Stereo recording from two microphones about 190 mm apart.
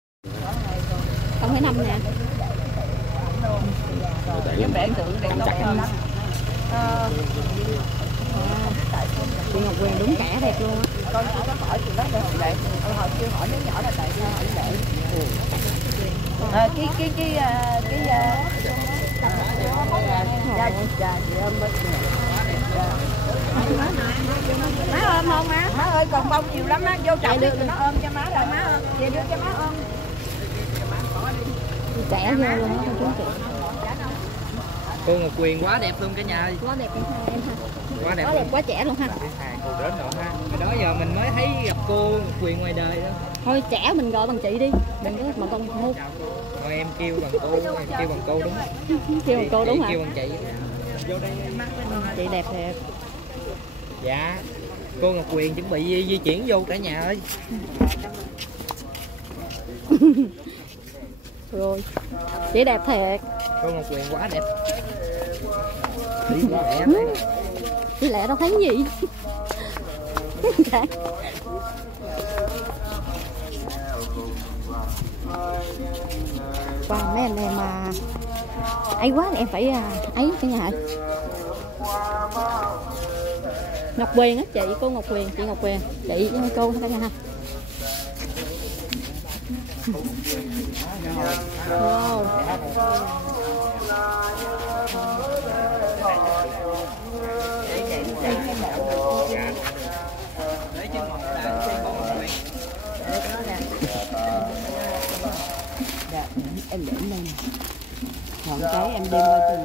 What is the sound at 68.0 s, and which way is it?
Speech, 20° right (ahead or behind).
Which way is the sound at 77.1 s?
20° right (ahead or behind).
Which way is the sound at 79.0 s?
10° right (ahead or behind).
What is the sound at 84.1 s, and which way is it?
Speech, 35° right (ahead or behind).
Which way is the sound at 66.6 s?
55° right (ahead or behind).